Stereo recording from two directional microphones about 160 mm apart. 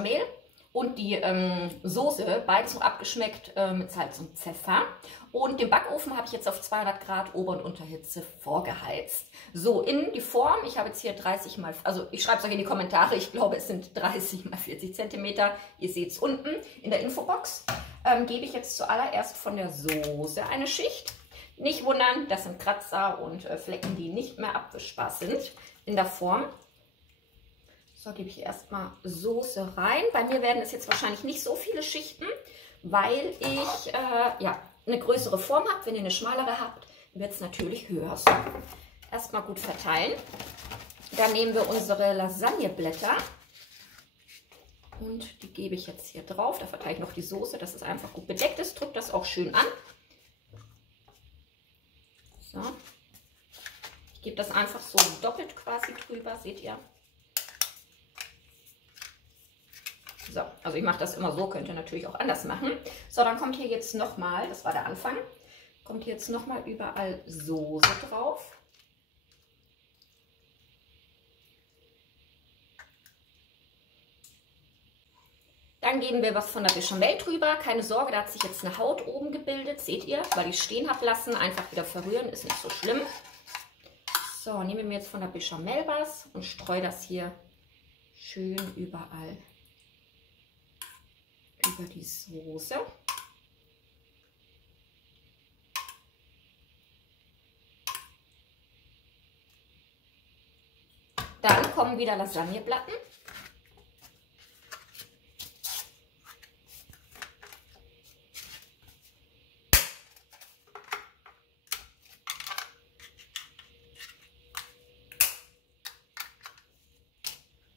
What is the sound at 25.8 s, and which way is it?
Speech, 45° right (ahead or behind).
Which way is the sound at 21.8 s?
40° right (ahead or behind).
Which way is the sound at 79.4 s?
35° right (ahead or behind).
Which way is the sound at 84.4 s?
40° right (ahead or behind).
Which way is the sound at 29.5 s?
45° right (ahead or behind).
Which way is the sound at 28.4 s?
35° right (ahead or behind).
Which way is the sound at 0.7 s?
40° right (ahead or behind).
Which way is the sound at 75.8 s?
40° right (ahead or behind).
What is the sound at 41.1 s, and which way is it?
Speech, 40° right (ahead or behind).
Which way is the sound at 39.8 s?
40° right (ahead or behind).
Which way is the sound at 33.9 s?
40° right (ahead or behind).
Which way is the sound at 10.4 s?
40° right (ahead or behind).